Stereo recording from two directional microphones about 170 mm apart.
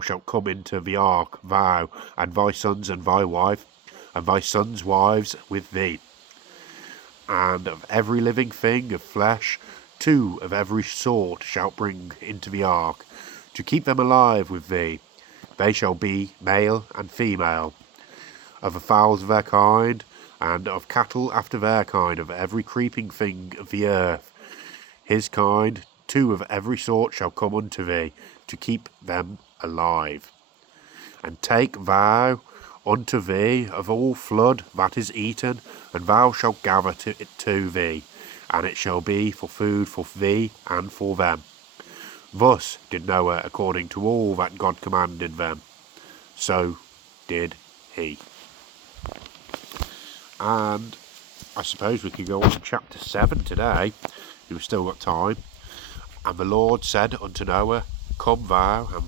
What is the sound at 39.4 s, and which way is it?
Speech, 25° right (ahead or behind).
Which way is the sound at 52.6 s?
15° right (ahead or behind).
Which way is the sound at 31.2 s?
15° right (ahead or behind).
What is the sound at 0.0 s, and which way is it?
Speech, 30° right (ahead or behind).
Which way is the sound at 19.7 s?
25° right (ahead or behind).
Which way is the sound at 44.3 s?
25° right (ahead or behind).